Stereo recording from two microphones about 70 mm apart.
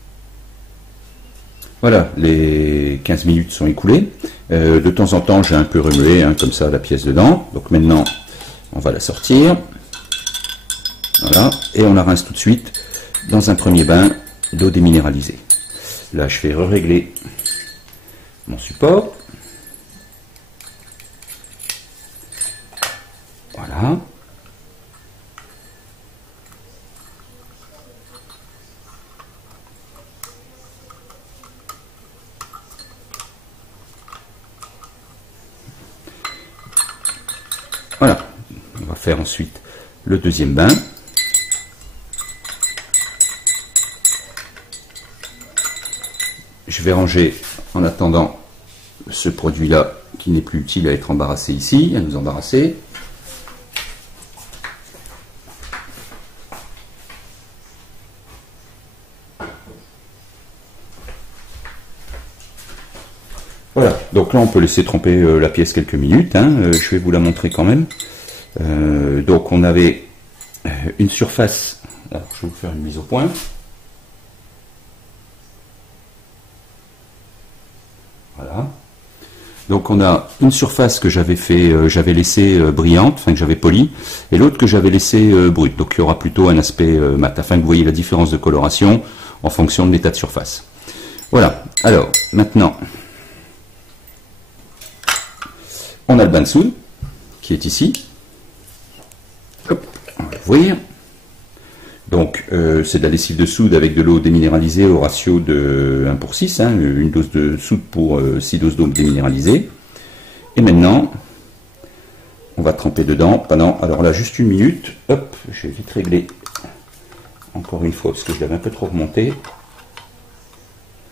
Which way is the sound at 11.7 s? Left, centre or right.
Left.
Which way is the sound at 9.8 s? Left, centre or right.
Centre.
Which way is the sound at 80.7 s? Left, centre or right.
Left.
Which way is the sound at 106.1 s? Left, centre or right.
Left.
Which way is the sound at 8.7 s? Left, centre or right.
Left.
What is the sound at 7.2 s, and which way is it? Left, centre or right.
Speech, left.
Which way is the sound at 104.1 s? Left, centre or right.
Left.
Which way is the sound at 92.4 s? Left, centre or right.
Left.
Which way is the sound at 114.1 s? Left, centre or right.
Left.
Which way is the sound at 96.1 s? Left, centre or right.
Left.